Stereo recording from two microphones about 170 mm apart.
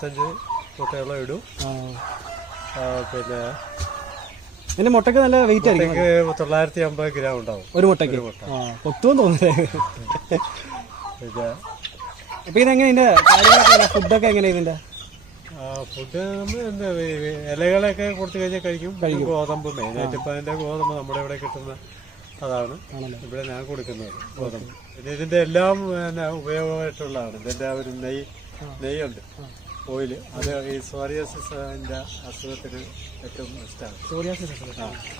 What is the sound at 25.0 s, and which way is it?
Speech, centre (ahead or behind).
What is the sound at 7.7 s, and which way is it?
Speech, 40° right (ahead or behind).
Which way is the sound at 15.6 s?
Centre (ahead or behind).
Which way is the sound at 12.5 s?
45° right (ahead or behind).